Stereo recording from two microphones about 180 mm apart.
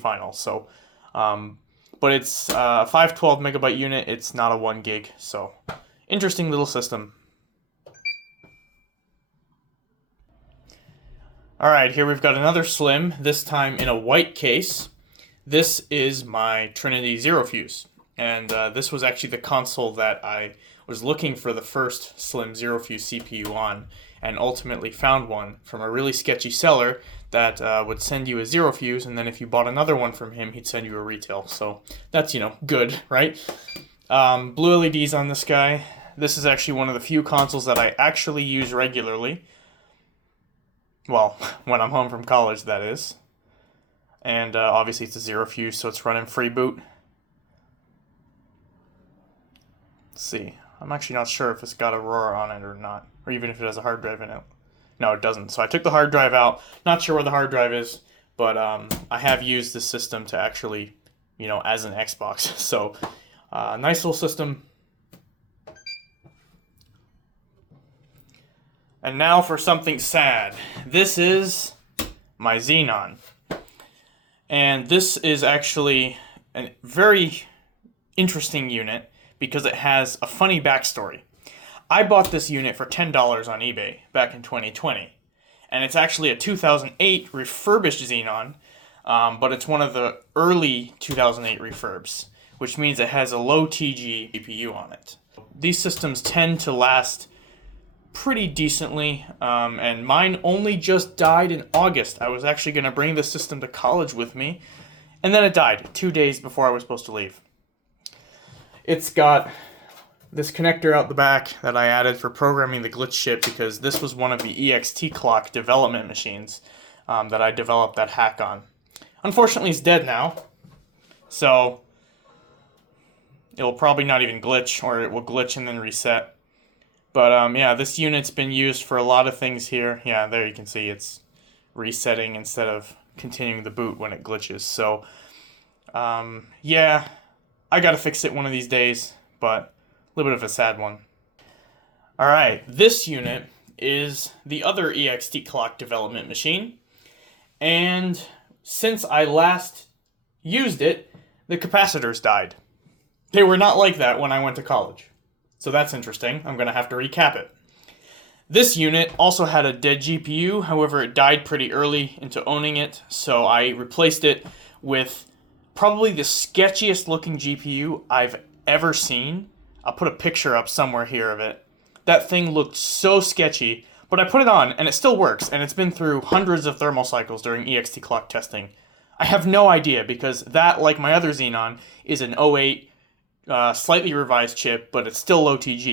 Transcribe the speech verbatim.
finals. So, um, but it's a five twelve megabyte unit. It's not a one gig. So, interesting little system. All right, here we've got another Slim, this time in a white case. This is my Trinity Zero Fuse, and uh, this was actually the console that I was looking for the first Slim Zero Fuse C P U on, and ultimately found one from a really sketchy seller that uh, would send you a Zero Fuse, and then if you bought another one from him, he'd send you a retail. So that's, you know, good, right? Um, blue L E Ds on this guy. This is actually one of the few consoles that I actually use regularly. Well, when I'm home from college, that is. And uh, obviously it's a Zero Fuse, so it's running Freeboot. Let's see. I'm actually not sure if it's got Aurora on it or not, or even if it has a hard drive in it. No, it doesn't. So I took the hard drive out. Not sure where the hard drive is, but um, I have used this system to actually, you know, as an Xbox. So, uh, nice little system. And now for something sad. This is my Xenon. And this is actually a very interesting unit because it has a funny backstory. I bought this unit for ten dollars on eBay back in twenty twenty. And it's actually a two thousand eight refurbished Xenon, um, but it's one of the early two thousand eight refurbs, which means it has a low T G C P U on it. These systems tend to last pretty decently, um, and mine only just died in August. I was actually going to bring this system to college with me, and then it died two days before I was supposed to leave. It's got this connector out the back that I added for programming the glitch chip because this was one of the E X T clock development machines um, that I developed that hack on. Unfortunately, it's dead now, so it'll probably not even glitch, or it will glitch and then reset. But um, yeah, this unit's been used for a lot of things here. Yeah, there you can see it's resetting instead of continuing the boot when it glitches. So um, yeah, I gotta fix it one of these days, but a little bit of a sad one. Alright, this unit is the other E X T clock development machine. And since I last used it, the capacitors died. They were not like that when I went to college. So that's interesting. I'm going to have to recap it. This unit also had a dead G P U, however it died pretty early into owning it, so I replaced it with probably the sketchiest looking G P U I've ever seen. I'll put a picture up somewhere here of it. That thing looked so sketchy, but I put it on and it still works, and it's been through hundreds of thermal cycles during E X T clock testing. I have no idea because that, like my other Xenon, is an oh eight Uh, slightly revised chip, but it's still low T G.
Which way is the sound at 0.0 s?
25° right (ahead or behind).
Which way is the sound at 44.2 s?
25° right (ahead or behind).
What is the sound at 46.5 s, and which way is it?
Speech, 25° right (ahead or behind).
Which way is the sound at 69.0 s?
20° right (ahead or behind).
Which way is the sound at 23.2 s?
30° right (ahead or behind).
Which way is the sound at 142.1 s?
20° right (ahead or behind).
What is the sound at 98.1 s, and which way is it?
Speech, 30° right (ahead or behind).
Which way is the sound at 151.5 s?
25° right (ahead or behind).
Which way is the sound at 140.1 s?
30° right (ahead or behind).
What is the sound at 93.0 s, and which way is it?
Speech, 25° right (ahead or behind).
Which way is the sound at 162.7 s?
30° right (ahead or behind).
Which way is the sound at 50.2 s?
20° right (ahead or behind).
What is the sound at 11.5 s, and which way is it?
Speech, 20° right (ahead or behind).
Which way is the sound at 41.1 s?
20° right (ahead or behind).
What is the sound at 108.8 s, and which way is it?
Speech, 10° right (ahead or behind).